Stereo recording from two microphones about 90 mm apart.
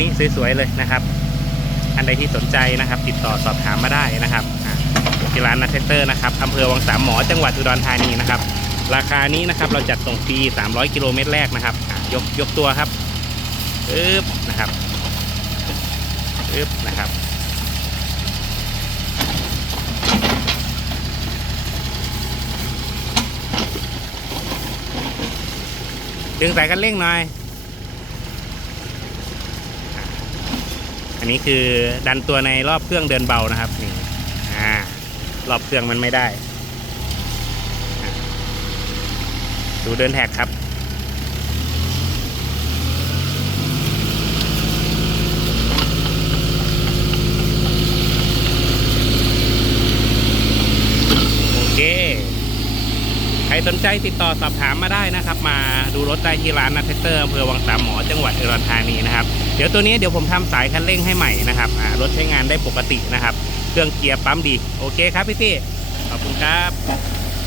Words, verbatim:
สวยๆเลยนะครับอันใดที่สนใจนะครับติดต่อสอบถามมาได้นะครับที่ร้านนัทแท็กเตอร์นะครับอำเภอวังสามหมอจังหวัดอุดรธานีนะครับราคานี้นะครับเราจัดส่งฟรีสามร้อยกิโลเมตรแรกนะครับยกยกตัวครับปึ๊บนะครับปึ๊บนะครับดึงสายคันเร่งหน่อยอันนี้คือดันตัวในรอบเครื่องเดินเบานะครับนี่อ่ารอบเครื่องมันไม่ได้ดูเดินแท็กครับโอเคใครสนใจติดต่อสอบถามมาได้นะครับมาดูรถได้ที่ร้านนัทแท็กเตอร์อำเภอวังสามหมอจังหวัดอุดรธานีนะครับเดี๋ยวตัวนี้เดี๋ยวผมทำสายคันเร่งให้ใหม่นะครับรถใช้งานได้ปกตินะครับเครื่องเกียร์ปั๊มดีโอเคครับพี่พี่ขอบคุณครับ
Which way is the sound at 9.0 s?
20° right (ahead or behind).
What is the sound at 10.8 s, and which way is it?
Speech, 10° left (ahead or behind).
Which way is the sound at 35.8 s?
35° left (ahead or behind).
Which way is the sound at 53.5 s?
20° left (ahead or behind).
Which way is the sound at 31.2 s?
25° left (ahead or behind).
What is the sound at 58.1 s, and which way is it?
Speech, 10° left (ahead or behind).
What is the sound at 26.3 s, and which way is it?
Speech, 30° left (ahead or behind).